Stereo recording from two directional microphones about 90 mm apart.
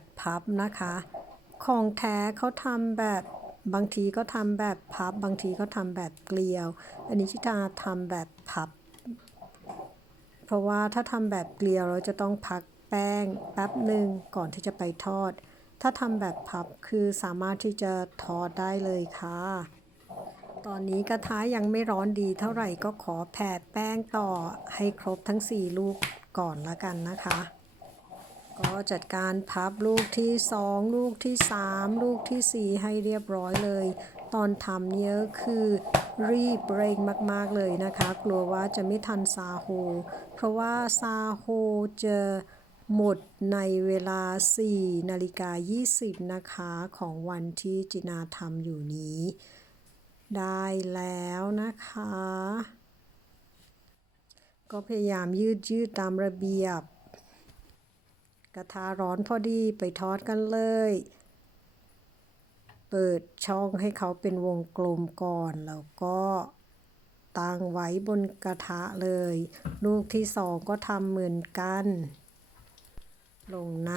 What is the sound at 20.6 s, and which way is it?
Speech, 20° right (ahead or behind).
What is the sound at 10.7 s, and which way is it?
A woman's voice, 30° right (ahead or behind).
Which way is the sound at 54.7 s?
25° right (ahead or behind).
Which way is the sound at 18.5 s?
35° right (ahead or behind).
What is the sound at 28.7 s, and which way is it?
Speech, 25° right (ahead or behind).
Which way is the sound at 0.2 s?
20° right (ahead or behind).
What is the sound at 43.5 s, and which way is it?
Speech, 30° right (ahead or behind).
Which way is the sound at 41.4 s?
15° right (ahead or behind).